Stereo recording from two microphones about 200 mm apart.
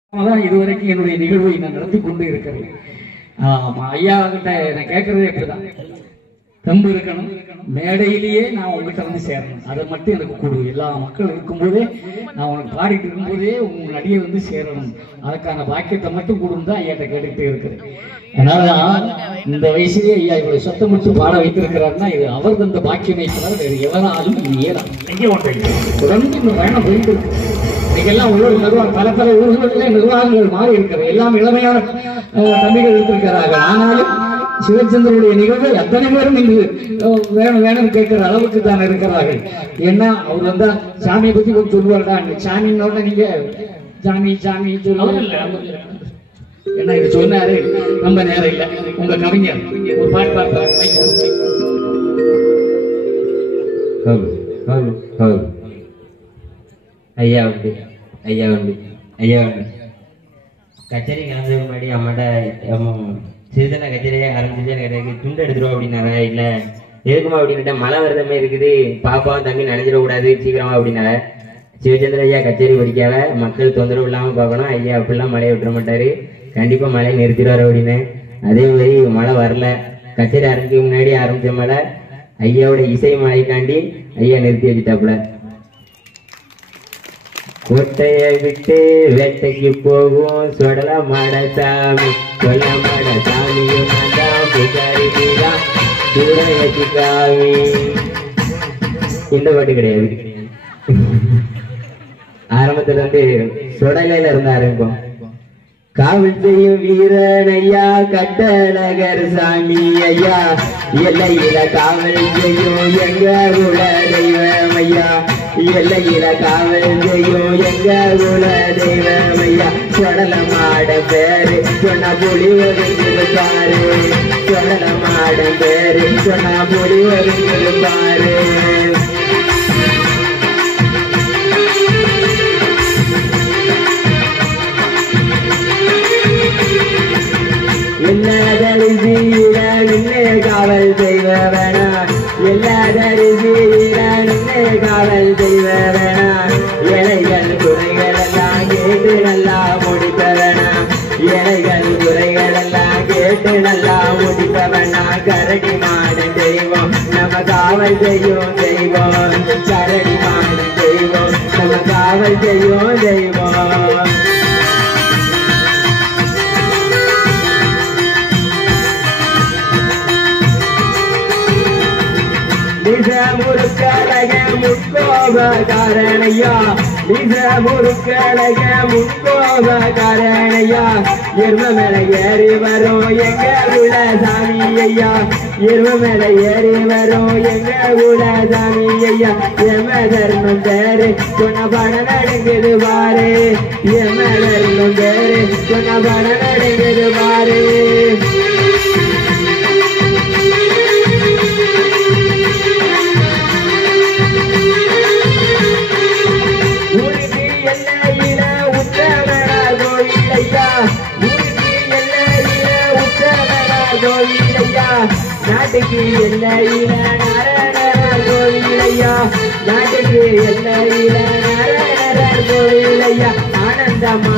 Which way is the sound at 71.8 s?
15° right (ahead or behind).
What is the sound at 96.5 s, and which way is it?
Music, 15° right (ahead or behind).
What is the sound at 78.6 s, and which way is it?
A man's voice, 15° right (ahead or behind).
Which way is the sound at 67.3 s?
20° right (ahead or behind).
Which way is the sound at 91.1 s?
15° right (ahead or behind).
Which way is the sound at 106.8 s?
15° right (ahead or behind).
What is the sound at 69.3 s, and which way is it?
A man's voice, 20° left (ahead or behind).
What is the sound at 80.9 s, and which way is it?
A man's voice, 15° right (ahead or behind).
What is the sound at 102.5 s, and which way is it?
A man's voice, 15° right (ahead or behind).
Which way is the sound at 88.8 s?
15° right (ahead or behind).